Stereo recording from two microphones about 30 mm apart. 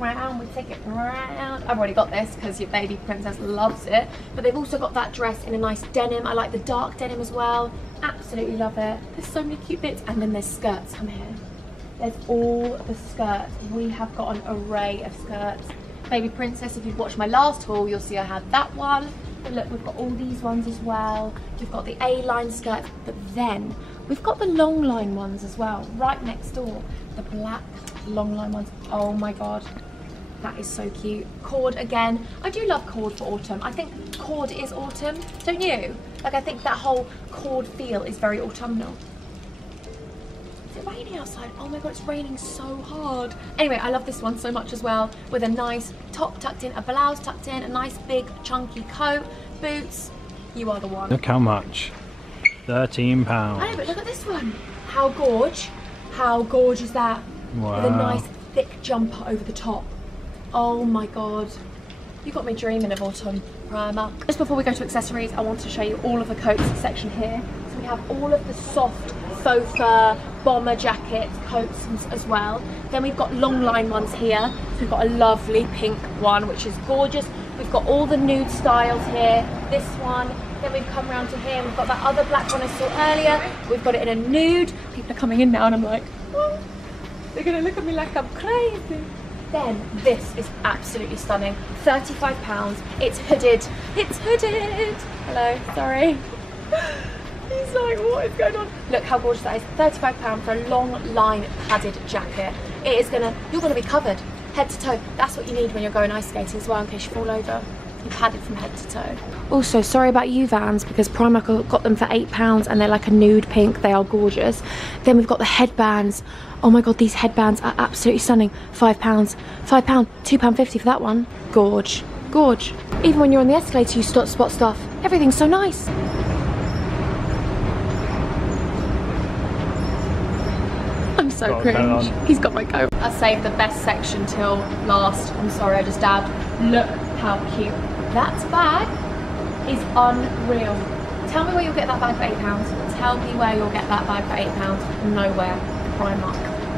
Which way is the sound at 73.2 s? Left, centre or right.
Centre.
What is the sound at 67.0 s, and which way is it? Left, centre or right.
A woman's voice, left.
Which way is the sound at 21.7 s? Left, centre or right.
Left.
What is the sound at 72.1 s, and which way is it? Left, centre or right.
A woman's voice, left.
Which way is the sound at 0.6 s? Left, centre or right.
Centre.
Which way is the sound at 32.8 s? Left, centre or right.
Centre.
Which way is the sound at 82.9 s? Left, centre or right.
Centre.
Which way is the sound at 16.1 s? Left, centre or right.
Left.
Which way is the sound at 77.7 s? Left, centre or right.
Centre.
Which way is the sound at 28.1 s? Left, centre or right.
Centre.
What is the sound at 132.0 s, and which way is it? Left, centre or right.
A woman's voice, centre.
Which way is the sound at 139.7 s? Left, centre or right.
Centre.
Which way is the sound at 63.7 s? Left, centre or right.
Centre.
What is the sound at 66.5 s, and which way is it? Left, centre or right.
Speech, left.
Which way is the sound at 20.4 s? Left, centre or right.
Centre.